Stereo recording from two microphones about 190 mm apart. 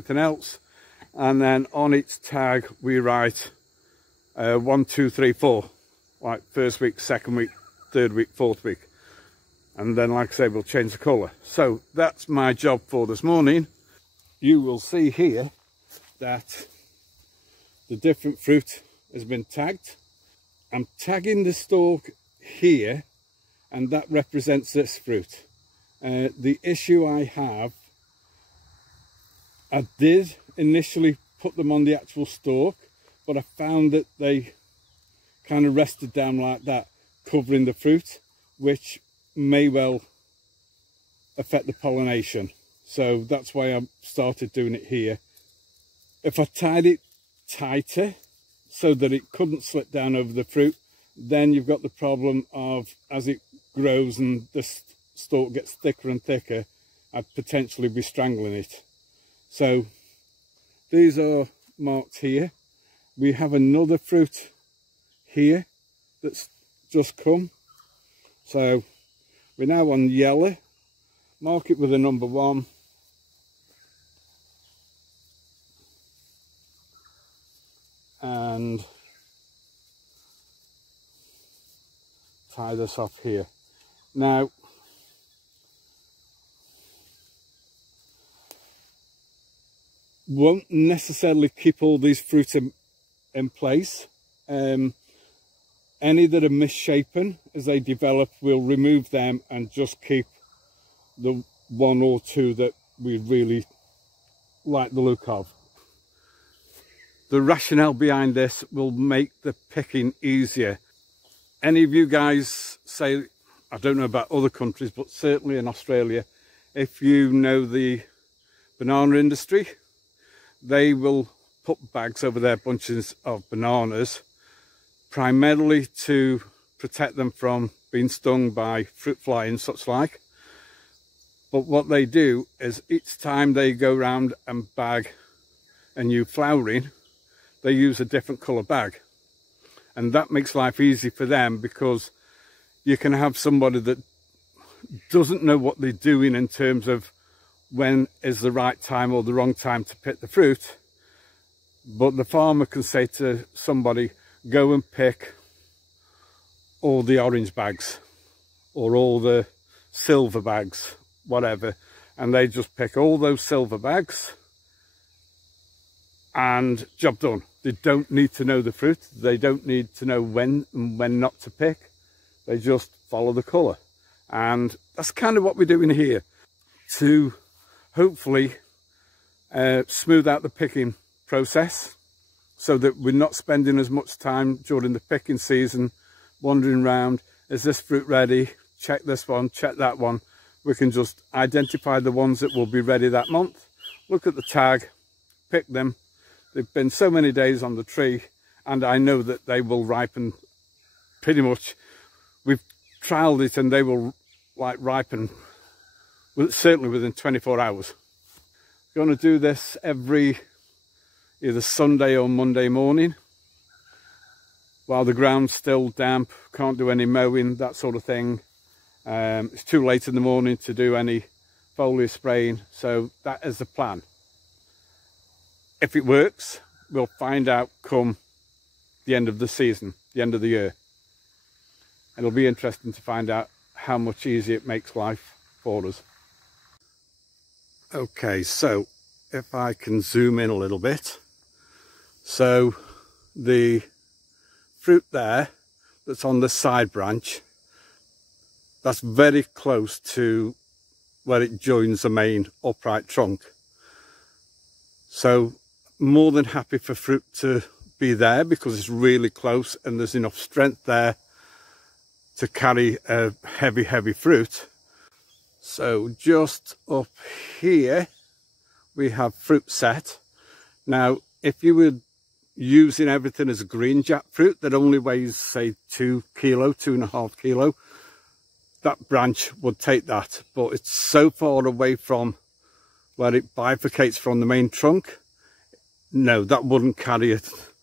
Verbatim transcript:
anything else. And then on its tag we write uh, one, two, three, four, like first week, second week, third week, fourth week. And then, like I say, we'll change the colour. So that's my job for this morning. You will see here that the different fruit has been tagged. I'm tagging the stalk here, and that represents this fruit. Uh, the issue I have, I did initially put them on the actual stalk, but I found that they kind of rested down like that, covering the fruit, which may well affect the pollination. So that's why I started doing it here. If I tied it tighter so that it couldn't slip down over the fruit, then you've got the problem of, as it grows and the stalk gets thicker and thicker, I'd potentially be strangling it. So these are marked here. We have another fruit here that's just come. So we're now on yellow. Mark it with a number one. And tie this off here. Now, won't necessarily keep all these fruit in, in place. Um, any that are misshapen as they develop, we'll remove them and just keep the one or two that we really like the look of. The rationale behind this will make the picking easier. Any of you guys say, I don't know about other countries, but certainly in Australia, if you know the banana industry, they will put bags over their bunches of bananas, primarily to protect them from being stung by fruit fly and such like. But what they do is each time they go around and bag a new flowering, they use a different colour bag. And that makes life easy for them, because you can have somebody that doesn't know what they're doing in terms of when is the right time or the wrong time to pick the fruit. But the farmer can say to somebody, go and pick all the orange bags or all the silver bags, whatever. And they just pick all those silver bags and job done. They don't need to know the fruit. They don't need to know when and when not to pick. They just follow the colour. And that's kind of what we're doing here, to hopefully uh, smooth out the picking process, so that we're not spending as much time during the picking season wandering around. Is this fruit ready? Check this one, check that one. We can just identify the ones that will be ready that month, look at the tag, pick them. They've been so many days on the tree, and I know that they will ripen pretty much. We've trialed it and they will like ripen certainly within twenty-four hours. I'm going to do this every either Sunday or Monday morning while the ground's still damp, can't do any mowing, that sort of thing. Um, it's too late in the morning to do any foliar spraying, so that is the plan. If it works, we'll find out come the end of the season, the end of the year. It'll be interesting to find out how much easier it makes life for us. Okay, so if I can zoom in a little bit. So the fruit there that's on the side branch, that's very close to where it joins the main upright trunk. So more than happy for fruit to be there, because it's really close and there's enough strength there to carry a heavy, heavy fruit. So just up here, we have fruit set. Now, if you were using everything as a green jackfruit that only weighs, say, two kilo, two and a half kilo, that branch would take that. But it's so far away from where it bifurcates from the main trunk, no, that wouldn't carry it.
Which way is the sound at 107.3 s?
5° left (ahead or behind).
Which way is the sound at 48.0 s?
40° right (ahead or behind).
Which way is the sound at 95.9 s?
40° right (ahead or behind).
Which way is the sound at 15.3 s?
20° right (ahead or behind).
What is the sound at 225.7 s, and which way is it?
Speech, centre (ahead or behind).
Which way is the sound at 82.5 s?
30° right (ahead or behind).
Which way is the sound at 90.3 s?
45° right (ahead or behind).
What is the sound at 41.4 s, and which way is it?
Speech, 45° right (ahead or behind).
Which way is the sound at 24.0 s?
45° right (ahead or behind).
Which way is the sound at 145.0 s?
5° left (ahead or behind).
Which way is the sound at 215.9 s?
10° left (ahead or behind).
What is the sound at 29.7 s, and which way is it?
Speech, 45° right (ahead or behind).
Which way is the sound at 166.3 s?
5° left (ahead or behind).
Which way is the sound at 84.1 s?
30° right (ahead or behind).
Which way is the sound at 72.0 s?
40° right (ahead or behind).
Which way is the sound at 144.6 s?
5° left (ahead or behind).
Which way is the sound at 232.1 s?
5° left (ahead or behind).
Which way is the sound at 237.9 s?
Centre (ahead or behind).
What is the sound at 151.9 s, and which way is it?
Speech, 10° left (ahead or behind).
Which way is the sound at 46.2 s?
45° right (ahead or behind).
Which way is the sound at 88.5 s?
15° right (ahead or behind).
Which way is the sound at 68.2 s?
50° right (ahead or behind).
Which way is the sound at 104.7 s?
35° right (ahead or behind).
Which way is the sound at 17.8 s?
45° right (ahead or behind).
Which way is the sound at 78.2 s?
30° right (ahead or behind).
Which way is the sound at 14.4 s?
30° left (ahead or behind).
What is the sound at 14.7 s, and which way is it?
Speech, 10° left (ahead or behind).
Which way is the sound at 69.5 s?
45° right (ahead or behind).